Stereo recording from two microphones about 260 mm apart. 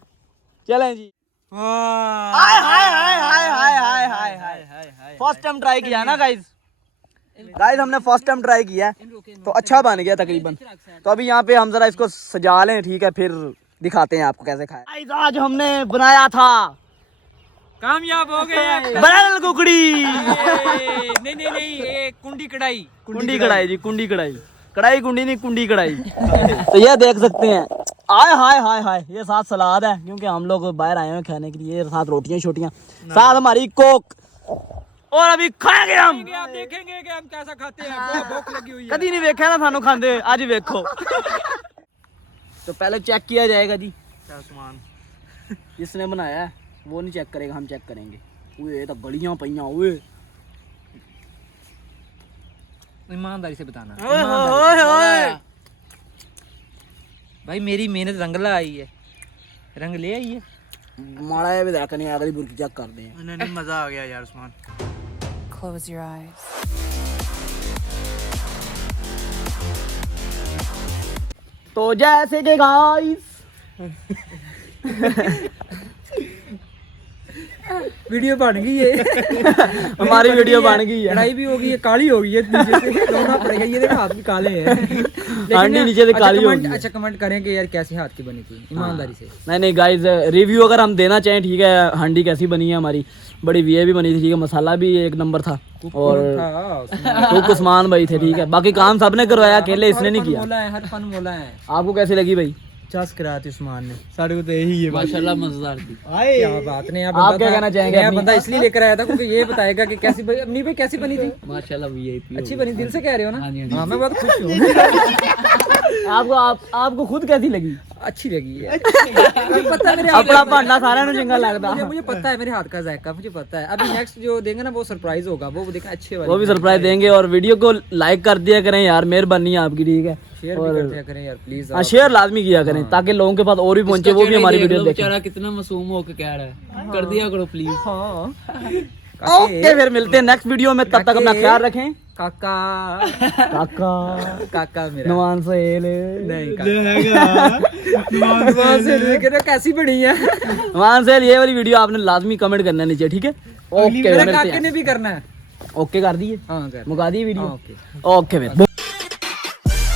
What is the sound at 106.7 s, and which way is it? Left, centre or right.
Speech, centre.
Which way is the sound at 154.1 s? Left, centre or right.
Centre.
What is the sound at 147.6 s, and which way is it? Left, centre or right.
Speech, centre.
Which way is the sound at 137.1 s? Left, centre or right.
Left.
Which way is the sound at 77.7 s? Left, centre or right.
Centre.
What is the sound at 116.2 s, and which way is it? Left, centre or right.
Speech, centre.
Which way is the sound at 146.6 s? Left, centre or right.
Left.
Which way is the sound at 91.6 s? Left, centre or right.
Centre.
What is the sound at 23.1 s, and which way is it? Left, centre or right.
Speech, centre.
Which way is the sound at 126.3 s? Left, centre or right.
Centre.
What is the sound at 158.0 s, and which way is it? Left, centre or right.
Music, centre.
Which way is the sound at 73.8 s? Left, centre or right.
Left.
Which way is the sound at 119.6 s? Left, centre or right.
Centre.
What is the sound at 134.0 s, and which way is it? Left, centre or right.
Speech, left.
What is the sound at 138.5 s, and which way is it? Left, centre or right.
Speech, left.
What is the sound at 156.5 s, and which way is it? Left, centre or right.
Speech, centre.